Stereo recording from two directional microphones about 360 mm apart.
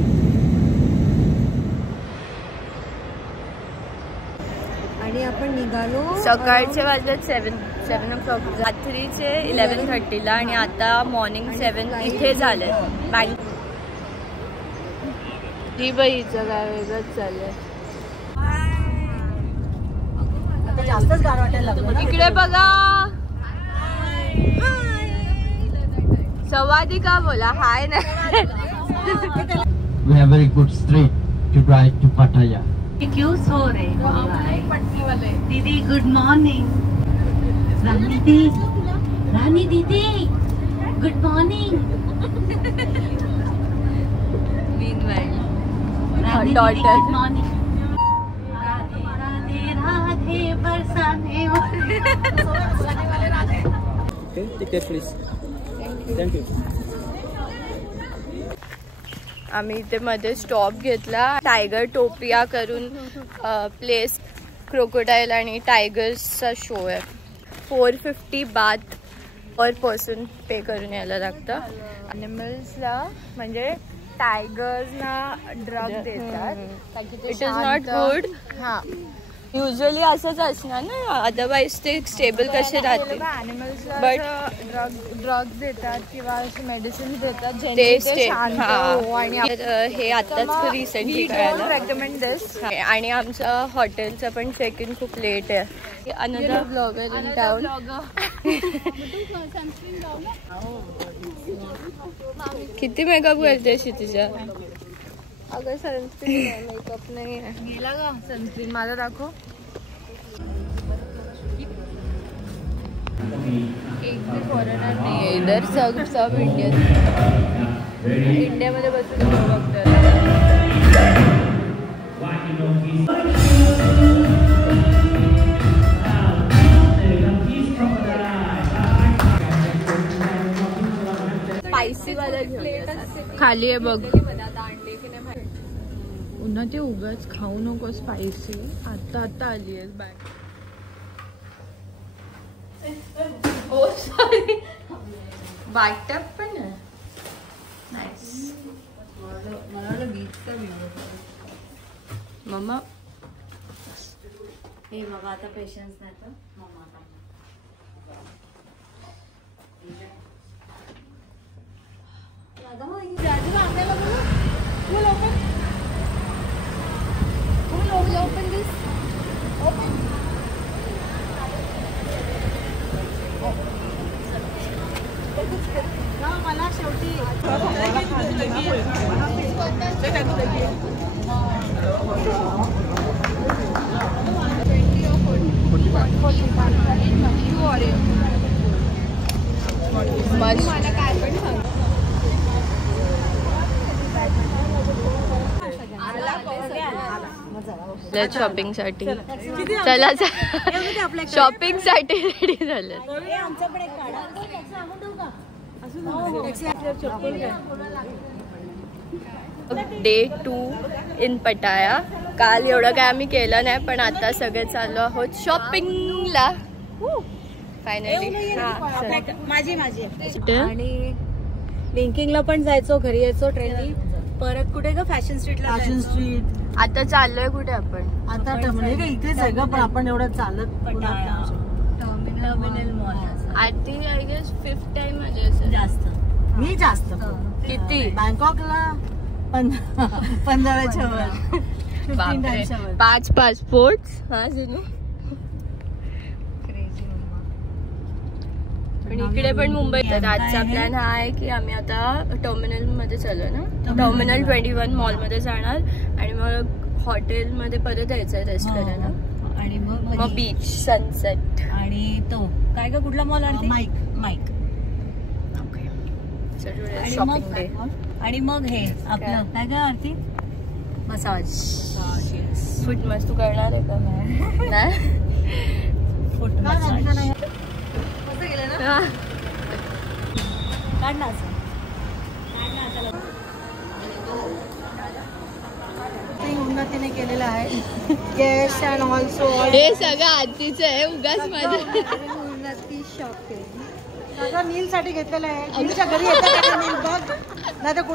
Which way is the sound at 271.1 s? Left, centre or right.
Centre.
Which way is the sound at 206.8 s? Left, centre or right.
Centre.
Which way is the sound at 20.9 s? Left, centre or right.
Centre.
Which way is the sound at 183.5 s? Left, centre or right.
Centre.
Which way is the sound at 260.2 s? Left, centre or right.
Centre.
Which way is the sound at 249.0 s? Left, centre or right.
Centre.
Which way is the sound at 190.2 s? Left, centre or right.
Centre.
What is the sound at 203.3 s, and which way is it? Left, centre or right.
Speech, centre.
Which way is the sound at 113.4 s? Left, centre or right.
Centre.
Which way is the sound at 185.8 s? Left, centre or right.
Centre.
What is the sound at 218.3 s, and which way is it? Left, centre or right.
Speech, left.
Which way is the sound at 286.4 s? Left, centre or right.
Centre.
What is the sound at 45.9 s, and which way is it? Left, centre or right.
Vehicle, centre.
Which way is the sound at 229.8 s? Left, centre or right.
Centre.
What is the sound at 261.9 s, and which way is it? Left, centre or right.
A woman's voice, left.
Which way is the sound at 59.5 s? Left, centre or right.
Centre.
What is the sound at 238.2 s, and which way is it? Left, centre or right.
Speech, centre.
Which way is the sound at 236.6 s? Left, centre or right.
Centre.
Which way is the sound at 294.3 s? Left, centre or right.
Centre.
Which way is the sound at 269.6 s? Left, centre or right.
Centre.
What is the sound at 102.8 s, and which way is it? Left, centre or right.
A woman's voice, left.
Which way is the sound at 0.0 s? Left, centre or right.
Centre.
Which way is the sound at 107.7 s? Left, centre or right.
Left.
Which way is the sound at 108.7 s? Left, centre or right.
Centre.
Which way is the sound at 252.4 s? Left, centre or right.
Centre.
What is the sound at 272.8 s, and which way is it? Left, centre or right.
Speech, centre.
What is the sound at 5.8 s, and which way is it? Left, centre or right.
Speech, centre.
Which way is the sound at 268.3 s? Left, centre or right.
Left.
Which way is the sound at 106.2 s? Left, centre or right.
Left.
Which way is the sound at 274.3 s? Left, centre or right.
Centre.